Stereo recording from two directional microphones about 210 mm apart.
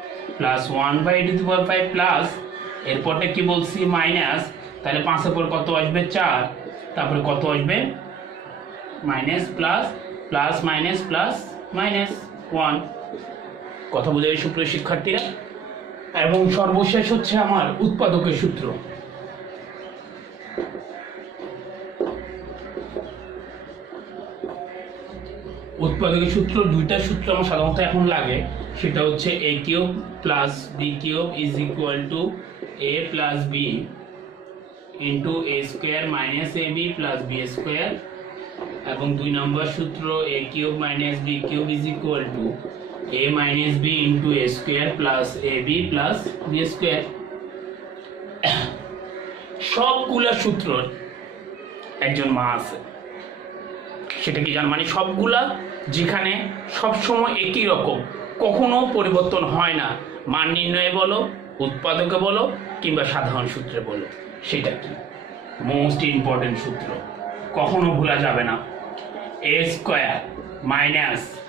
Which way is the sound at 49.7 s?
25° right (ahead or behind).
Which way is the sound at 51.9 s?
10° right (ahead or behind).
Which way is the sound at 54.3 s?
10° right (ahead or behind).